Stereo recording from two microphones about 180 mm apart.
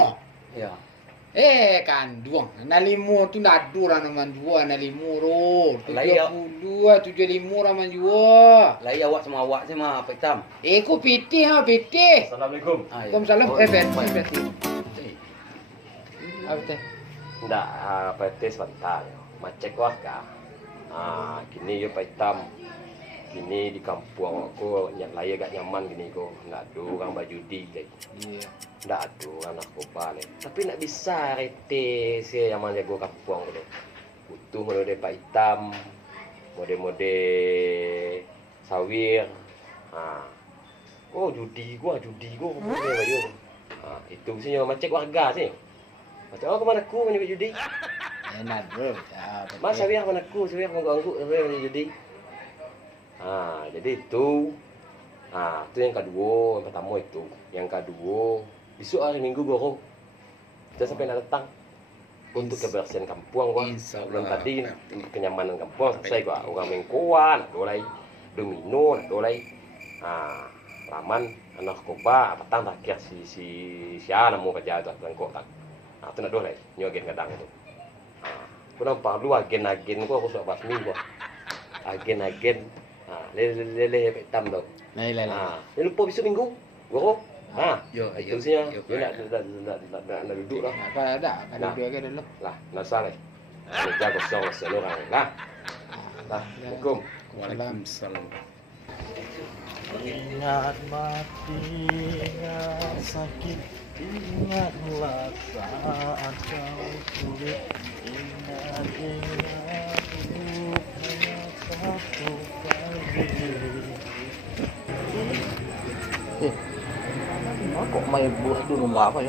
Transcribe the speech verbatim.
Ya. Eh kandung. Nalimu tu nak dura naman jua nalimu ro. tujuh puluh tujuh lima raman jua. Lai awak sama awak sama Pak Hitam. Eh ku piti ha piti. Assalamualaikum. Waalaikumsalam. Eh bet bet. Eh. Apa teh? Ndak apa teh sebentar. Macek warga. Ah, kini yo Pak Hitam. Kini di kampung aku yang lain agak nyaman gini ko. Ndak ada orang berjudi lagi. Iya. Ndak ada orang narkoba lagi. Tapi nak bisa rete saya yang mana jago kampung tu. Butuh model Pak Hitam, model-model sawir. Ha. Oh judi gua, judi gua boleh bayu. Ha, itu sini macam warga sini. Macam aku mana aku ni judi. Enak bro. Mas sawir mana aku, sawir ganggu sawir judi. Ha, jadi itu, ha, itu yang kedua, yang pertama itu, yang kedua, besok hari Minggu guru, kita sampai nak datang untuk kebersihan kampung gua. Belum tadi kenyamanan kampung selesai gua, orang main kuat, dolai, domino, dolai, ha, raman, anak koba, petang tak kira si si siapa mau kerja tu, tuan kok tak, ha, tu nak dolai, nyo agen kadang itu, ha, aku nampak lu agen-agen gua, aku suka basmi gua, agen-agen. Ha, lele-lele Pak Hitam tu. Nah, lele. Ha, jangan lupa besok Minggu. Guru. Ha. Yo, yo. Terusnya, yo nak nak nak nak nak duduk lah. Apa ada? Kan duduk aja dulu. Lah, nak salah. Meja kosong seorang. Lah. Lah. Assalamualaikum. Waalaikumsalam. Ingat mati, ingat sakit, ingatlah saat kau sulit, ingat ingat hidup hanya satu kali. Eh, kok main bola di rumah apa ya?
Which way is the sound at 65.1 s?
15° left (ahead or behind).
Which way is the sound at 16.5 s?
25° left (ahead or behind).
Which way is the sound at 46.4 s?
15° left (ahead or behind).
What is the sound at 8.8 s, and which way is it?
Speech, 25° left (ahead or behind).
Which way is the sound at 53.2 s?
10° left (ahead or behind).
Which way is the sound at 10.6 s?
90° left.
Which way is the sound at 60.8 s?
15° left (ahead or behind).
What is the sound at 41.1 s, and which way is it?
Speech, 15° left (ahead or behind).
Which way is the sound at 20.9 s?
15° left (ahead or behind).